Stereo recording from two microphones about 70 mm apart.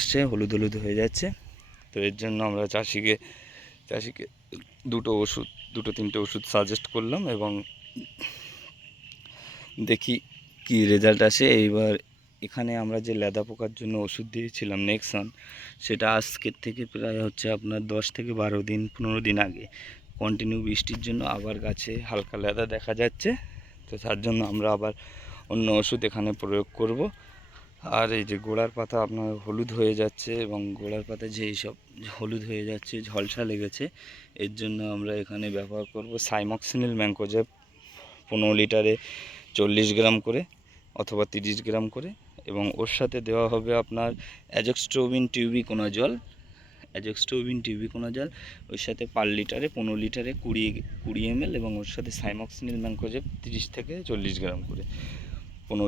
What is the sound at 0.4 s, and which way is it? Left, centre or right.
Speech, left.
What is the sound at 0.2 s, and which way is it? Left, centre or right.
Speech, left.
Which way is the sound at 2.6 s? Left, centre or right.
Left.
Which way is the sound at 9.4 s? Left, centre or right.
Left.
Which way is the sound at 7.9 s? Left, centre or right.
Left.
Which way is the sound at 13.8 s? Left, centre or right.
Left.